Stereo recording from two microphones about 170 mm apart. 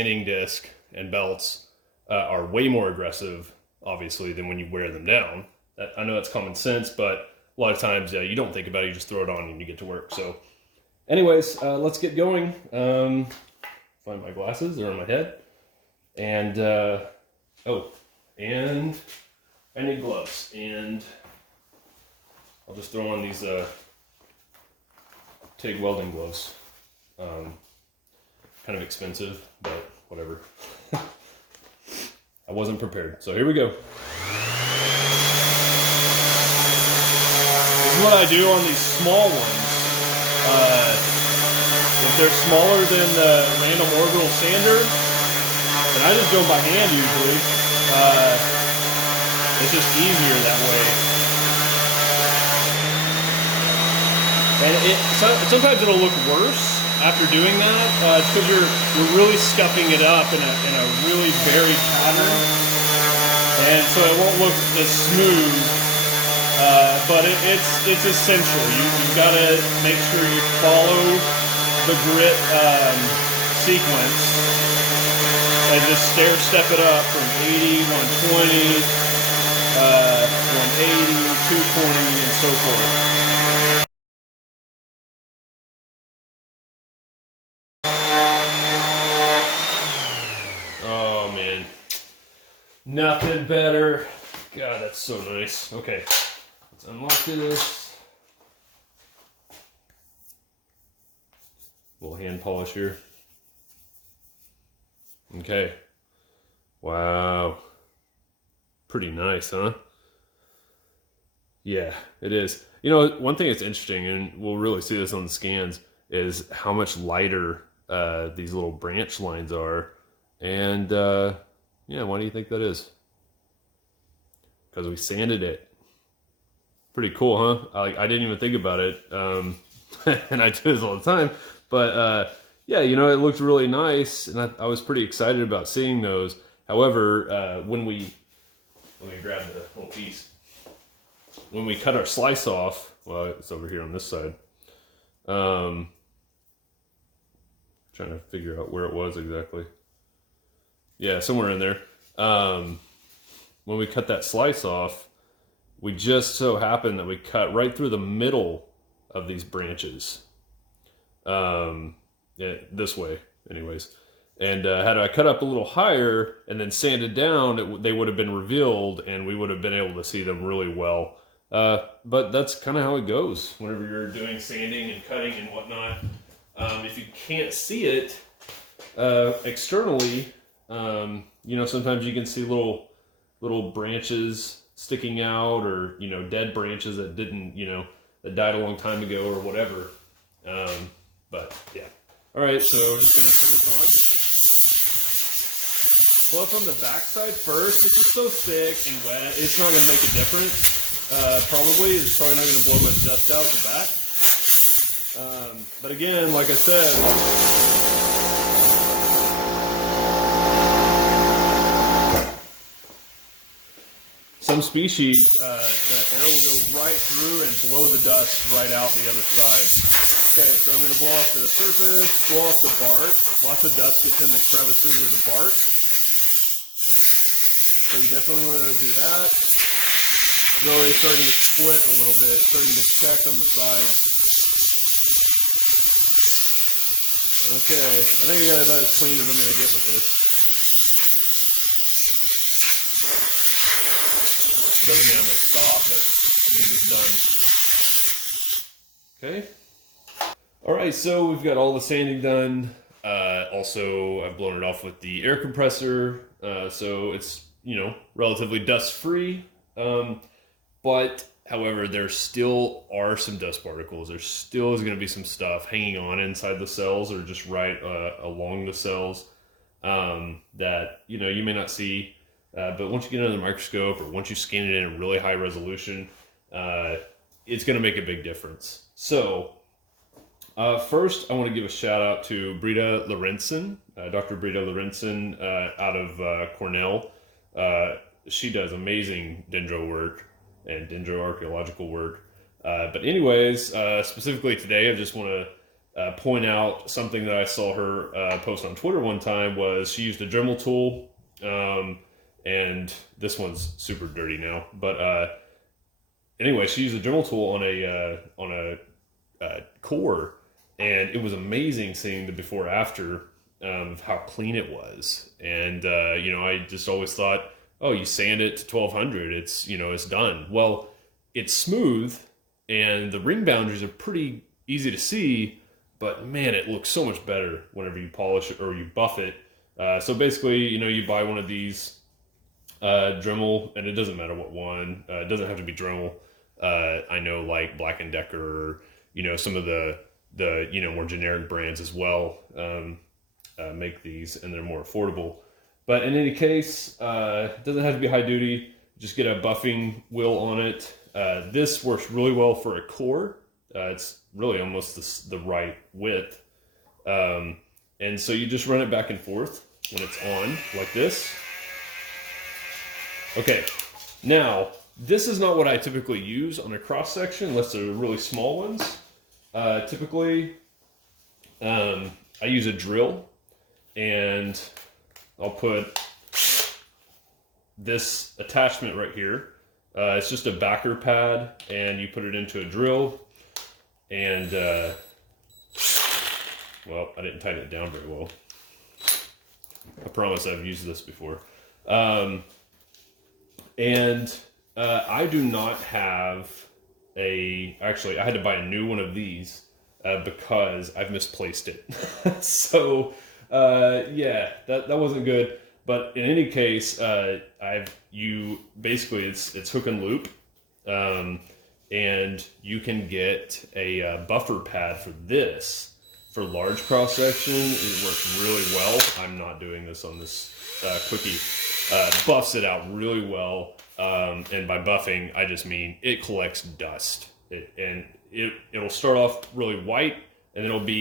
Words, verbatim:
training disc and belts uh, are way more aggressive, obviously, than when you wear them down. That, I know that's common sense, but a lot of times uh, you don't think about it, you just throw it on and you get to work. So anyways, uh, let's get going. Um, find my glasses, they're on my head. And, uh, oh, and I need gloves. And I'll just throw on these uh, TIG welding gloves. Um, kind of expensive, but whatever. I wasn't prepared. So here we go. This is what I do on these small ones. Uh, if they're smaller than the Randall Morville sander, and I just go by hand usually. Uh, it's just easier that way. And it so, sometimes it'll look worse after doing that. Uh, it's because you're you're really stuffing it up in a in a really varied pattern, and so it won't look as smooth. Uh, but it, it's it's essential. You you've got to make sure you follow the grit um, sequence. And just stair step it up from eighty, one twenty, uh, one eighty, two twenty, and so forth. Oh man, nothing better. God, that's so nice. Okay, let's unlock this. Little hand polish here. Okay. Wow. Pretty nice, huh? Yeah, it is. You know, one thing that's interesting, and we'll really see this on the scans, is how much lighter uh, these little branch lines are. And, uh, yeah, why do you think that is? Because we sanded it. Pretty cool, huh? I, I didn't even think about it. Um, and I do this all the time. But, uh, yeah, you know, it looked really nice, and I, I was pretty excited about seeing those. However, uh, when we, let me grab the whole piece. When we cut our slice off, well, it's over here on this side. Um, trying to figure out where it was exactly. Yeah, somewhere in there. Um, when we cut that slice off, we just so happened that we cut right through the middle of these branches. Um... Yeah, this way, anyways. And uh, had I cut up a little higher and then sanded down, it, they would have been revealed, and we would have been able to see them really well. Uh, but that's kind of how it goes whenever you're doing sanding and cutting and whatnot. Um, if you can't see it uh, externally, um, you know, sometimes you can see little little branches sticking out, or you know, dead branches that didn't, you know, that died a long time ago or whatever. Um, but yeah. All right, so we're just going to turn this on. Well, from the back side first, this is so thick and wet, it's not going to make a difference. Uh, probably, it's probably not going to blow much dust out the back. Um, but again, like I said, some species, uh, the air will go right through. and blow the dust right out the other side. Okay, so I'm going to blow off the surface, blow off the bark. Lots of dust gets in the crevices of the bark. So you definitely want to do that. It's already starting to split a little bit, starting to check on the sides. Okay, I think I got about as clean as I'm going to get with this. Doesn't mean I'm going to stop, but I need this done. Okay. Alright, so we've got all the sanding done. Uh, also, I've blown it off with the air compressor, uh, so it's, you know, relatively dust-free. Um, but, however, there still are some dust particles. There still is going to be some stuff hanging on inside the cells or just right uh, along the cells um, that, you know, you may not see. Uh, but once you get under the microscope or once you scan it in really high resolution, uh, it's going to make a big difference. So, Uh, first, I want to give a shout out to Brita Lorentzen, uh, Doctor Brita Lorentzen uh, out of uh, Cornell. Uh, she does amazing dendro work and dendroarchaeological work. Uh, but anyways, uh, specifically today, I just want to uh, point out something that I saw her uh, post on Twitter one time. Was she used a Dremel tool, um, and this one's super dirty now. But uh, anyway, she used a Dremel tool on a uh, on a uh, core. And it was amazing seeing the before after um, of how clean it was. And, uh, you know, I just always thought, oh, you sand it to twelve hundred, it's, you know, it's done. Well, it's smooth and the ring boundaries are pretty easy to see, but man, it looks so much better whenever you polish it or you buff it. Uh, so basically, you know, you buy one of these uh, Dremel, and it doesn't matter what one, uh, it doesn't have to be Dremel. Uh, I know like Black and Decker, or, you know, some of the the, you know, more generic brands as well um, uh, make these, and they're more affordable. But in any case, uh, it doesn't have to be high duty. Just get a buffing wheel on it. Uh, this works really well for a core. Uh, it's really almost the, the right width. Um, and so you just run it back and forth when it's on, like this. Okay, now, this is not what I typically use on a cross section, unless they're really small ones. Uh, typically, um, I use a drill, and I'll put this attachment right here. Uh, it's just a backer pad, and you put it into a drill, and, uh, well, I didn't tighten it down very well. I promise I've used this before. Um, and uh, I do not have a, actually I had to buy a new one of these uh, because I've misplaced it. so uh, yeah, that, that wasn't good. But in any case, uh, I've, you, basically it's, it's hook and loop. Um, and you can get a uh, buffer pad for this. For large cross section, it works really well. I'm not doing this on this uh, quickie. Uh, buffs it out really well. Um, and by buffing, I just mean it collects dust. It, and it, it'll start off really white, and then it'll be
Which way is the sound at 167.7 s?
30° left (ahead or behind).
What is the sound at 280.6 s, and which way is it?
Speech, 40° right (ahead or behind).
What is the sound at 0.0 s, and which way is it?
Speech, 45° right (ahead or behind).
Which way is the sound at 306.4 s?
45° right (ahead or behind).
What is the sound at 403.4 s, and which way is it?
Speech, 55° right (ahead or behind).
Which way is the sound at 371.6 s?
45° right (ahead or behind).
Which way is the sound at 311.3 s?
45° right (ahead or behind).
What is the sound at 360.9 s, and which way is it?
Speech, 45° right (ahead or behind).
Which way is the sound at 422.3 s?
50° right (ahead or behind).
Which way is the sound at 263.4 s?
55° right (ahead or behind).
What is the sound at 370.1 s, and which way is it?
Speech, 45° right (ahead or behind).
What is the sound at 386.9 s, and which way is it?
Speech, 45° right (ahead or behind).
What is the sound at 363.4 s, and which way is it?
Speech, 50° right (ahead or behind).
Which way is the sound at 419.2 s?
45° right (ahead or behind).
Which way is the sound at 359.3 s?
50° right (ahead or behind).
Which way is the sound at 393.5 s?
40° right (ahead or behind).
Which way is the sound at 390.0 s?
50° right (ahead or behind).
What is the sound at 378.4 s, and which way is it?
Speech, 40° right (ahead or behind).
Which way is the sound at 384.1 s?
50° right (ahead or behind).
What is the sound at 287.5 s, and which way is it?
Speech, 45° right (ahead or behind).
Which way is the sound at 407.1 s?
45° right (ahead or behind).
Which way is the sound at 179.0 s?
35° left (ahead or behind).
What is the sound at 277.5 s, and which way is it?
Speech, 50° right (ahead or behind).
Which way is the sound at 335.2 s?
45° right (ahead or behind).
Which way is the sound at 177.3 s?
45° left (ahead or behind).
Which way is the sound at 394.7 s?
45° right (ahead or behind).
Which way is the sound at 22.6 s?
50° right (ahead or behind).